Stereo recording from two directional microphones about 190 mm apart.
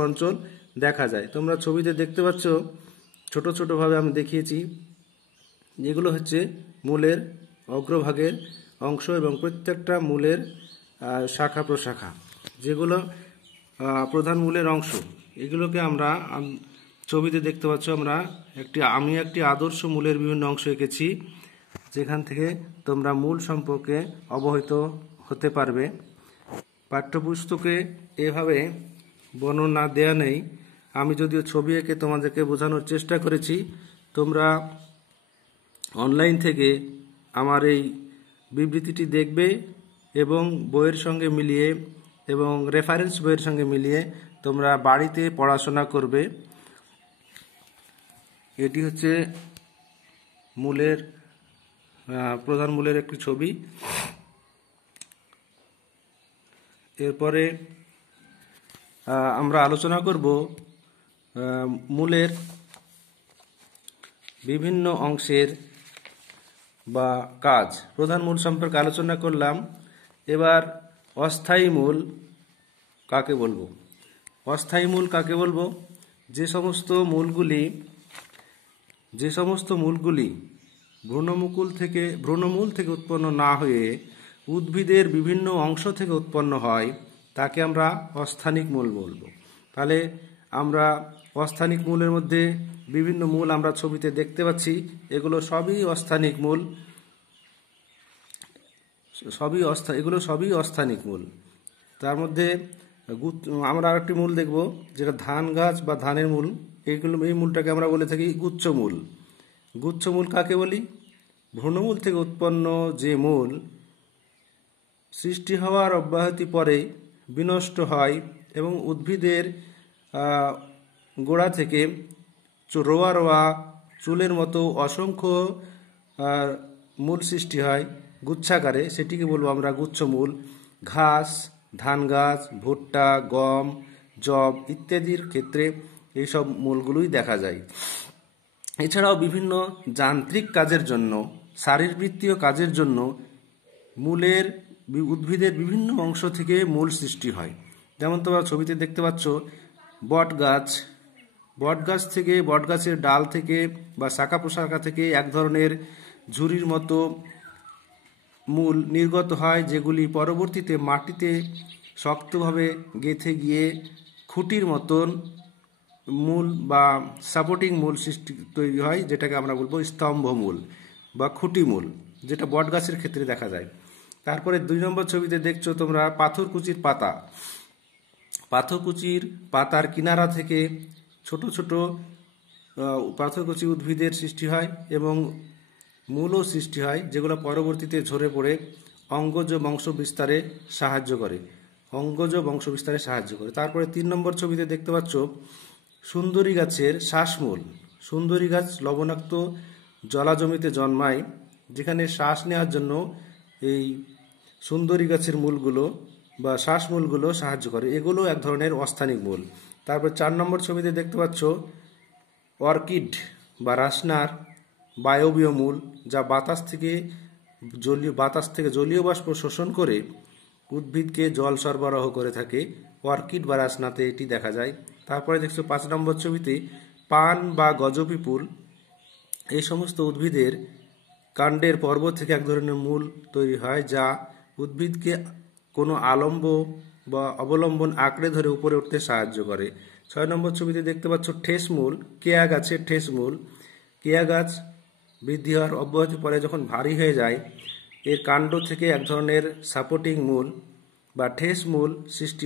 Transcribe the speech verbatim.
অঞ্চল দেখা যায়। তোমরা ছবিতে দেখতে পাচ্ছ ছোট ছোটভাবে আমি দেখিয়েছি, যেগুলো হচ্ছে মূলের অগ্রভাগের অংশ এবং প্রত্যেকটা মূলের শাখা প্রশাখা, যেগুলো প্রধান মূলের অংশ, এগুলোকে আমরা ছবিতে দেখতে পাচ্ছ। আমরা একটি আমি একটি আদর্শ মূলের বিভিন্ন অংশ এঁকেছি, যেখান থেকে তোমরা মূল সম্পর্কে অবহিত হতে পারবে। পাঠ্যপুস্তকে এভাবে বর্ণনা দেয়া নেই, আমি যদিও ছবি এঁকে তোমাদেরকে বোঝানোর চেষ্টা করেছি। তোমরা অনলাইন থেকে আমার এই বিবৃতিটি দেখবে এবং বইয়ের সঙ্গে মিলিয়ে এবং রেফারেন্স বইয়ের সঙ্গে মিলিয়ে তোমরা বাড়িতে পড়াশোনা করবে। এটি হচ্ছে মূলের প্রধান মূলের একটি ছবি। এরপরে আমরা আলোচনা করব মূলের বিভিন্ন অংশের বা কাজ। প্রধান মূল সম্পর্কে আলোচনা করলাম। এবার অস্থায়ী মূল কাকে বলবো? অস্থায়ী মূল কাকে বলবো? যে সমস্ত মূলগুলি যে সমস্ত মূলগুলি ভ্রূণমুকুল থেকে ভ্রূণমূল থেকে উৎপন্ন না হয়ে উদ্ভিদের বিভিন্ন অংশ থেকে উৎপন্ন হয়, তাকে আমরা অস্থানিক মূল বলবো। তাহলে আমরা অস্থানিক মূলের মধ্যে বিভিন্ন মূল আমরা ছবিতে দেখতে পাচ্ছি, এগুলো সবই অস্থানিক মূল, সবই অস্থা এগুলো সবই অস্থানিক মূল। তার মধ্যে আমরা আরেকটি মূল দেখব, যেটা ধান গাছ বা ধানের মূল। এইগুলো এই মূলটাকে আমরা বলে থাকি গুচ্ছমূল। গুচ্ছমূল কাকে বলি? ভ্রূণমূল থেকে উৎপন্ন যে মূল সৃষ্টি হওয়ার অব্যাহতি পরে বিনষ্ট হয় এবং উদ্ভিদের গোড়া থেকে রোয়া রোয়া চুলের মতো অসংখ্য মূল সৃষ্টি হয় গুচ্ছাকারে, সেটিকে বলবো আমরা গুচ্ছমূল। ঘাস, ধান গাছ, ভুট্টা, গম, যব ইত্যাদির ক্ষেত্রে এইসব মূলগুলোই দেখা যায়। এছাড়াও বিভিন্ন যান্ত্রিক কাজের জন্য, শারীরবৃত্তীয় কাজের জন্য মূলের উদ্ভিদের বিভিন্ন অংশ থেকে মূল সৃষ্টি হয়। যেমন তোমরা ছবিতে দেখতে পাচ্ছ বট গাছ, বট গাছ থেকে বট গাছের ডাল থেকে বা শাখা প্রশাখা থেকে এক ধরনের ঝুড়ির মতো মূল নির্গত হয়, যেগুলি পরবর্তীতে মাটিতে শক্তভাবে গেঁথে গিয়ে খুঁটির মতন মূল বা সাপোর্টিং মূল সৃষ্টি তৈরি হয়, যেটাকে আমরা বলবো স্তম্ভ মূল বা খুঁটি মূল, যেটা বট গাছের ক্ষেত্রে দেখা যায়। তারপরে দুই নম্বর ছবিতে দেখছো তোমরা পাথরকুচির পাতা। পাথরকুচির পাতার কিনারা থেকে ছোট ছোট পাথরকুচি উদ্ভিদের সৃষ্টি হয় এবং মূলও সৃষ্টি হয়, যেগুলো পরবর্তীতে ঝরে পড়ে অঙ্গজ বংশ বিস্তারে সাহায্য করে অঙ্গজ বংশ বিস্তারে সাহায্য করে তারপরে তিন নম্বর ছবিতে দেখতে পাচ্ছ সুন্দরী গাছের শ্বাসমূল। সুন্দরী গাছ লবণাক্ত জলাজমিতে জন্মায়, যেখানে শ্বাস নেওয়ার জন্য এই সুন্দরী গাছের মূলগুলো বা শ্বাসমূলগুলো সাহায্য করে। এগুলো এক ধরনের অস্থানিক মূল। তারপর চার নম্বর ছবিতে দেখতে পাচ্ছ অর্কিড বা রাসনার বায়বীয় মূল, যা বাতাস থেকে জলীয় বাতাস থেকে জলীয় বাষ্প শোষণ করে উদ্ভিদকে জল সরবরাহ করে থাকে। অর্কিড বা রাসনাতে এটি দেখা যায়। তারপরে দেখছো পাঁচ নম্বর ছবিতে পান বা গজপিপুল। এই সমস্ত উদ্ভিদের কাণ্ডের পর্ব থেকে এক ধরনের মূল তৈরি হয়, যা উদ্ভিদকে কোনো আলম্ব বা অবলম্বন আঁকড়ে ধরে উপরে উঠতে সাহায্য করে। ছয় নম্বর ছবিতে দেখতে পাচ্ছ ঠেস মূল, কেয়া গাছের ঠেস মূল। কেয়া গাছ বৃদ্ধি হওয়ার অব্যাহতি পরে যখন ভারী হয়ে যায়, এর কাণ্ড থেকে এক ধরনের সাপোর্টিং মূল বা ঠেস মূল সৃষ্টি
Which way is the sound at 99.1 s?
10° left (ahead or behind).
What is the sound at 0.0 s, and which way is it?
A man's voice, 10° left (ahead or behind).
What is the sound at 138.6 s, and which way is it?
A man's voice, 15° left (ahead or behind).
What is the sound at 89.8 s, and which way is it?
A man's voice, 10° left (ahead or behind).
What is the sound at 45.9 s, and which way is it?
A man's voice, 10° left (ahead or behind).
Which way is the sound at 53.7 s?
Centre (ahead or behind).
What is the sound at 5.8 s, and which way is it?
A man's voice, 10° left (ahead or behind).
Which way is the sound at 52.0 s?
5° left (ahead or behind).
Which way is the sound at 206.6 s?
20° left (ahead or behind).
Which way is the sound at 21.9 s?
10° left (ahead or behind).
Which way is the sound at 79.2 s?
10° left (ahead or behind).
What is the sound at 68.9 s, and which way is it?
Mantra, 10° left (ahead or behind).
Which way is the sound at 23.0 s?
5° left (ahead or behind).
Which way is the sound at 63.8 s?
10° left (ahead or behind).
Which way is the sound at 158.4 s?
15° left (ahead or behind).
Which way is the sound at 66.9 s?
10° left (ahead or behind).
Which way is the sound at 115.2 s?
15° left (ahead or behind).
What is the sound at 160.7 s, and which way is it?
A man's voice, 15° left (ahead or behind).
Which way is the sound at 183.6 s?
15° left (ahead or behind).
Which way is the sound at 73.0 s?
10° left (ahead or behind).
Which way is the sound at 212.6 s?
15° left (ahead or behind).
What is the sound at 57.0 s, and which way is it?
Speech, 15° left (ahead or behind).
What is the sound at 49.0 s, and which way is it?
Speech, 5° left (ahead or behind).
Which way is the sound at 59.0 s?
10° left (ahead or behind).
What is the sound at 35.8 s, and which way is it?
A man's voice, 10° left (ahead or behind).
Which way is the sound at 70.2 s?
5° left (ahead or behind).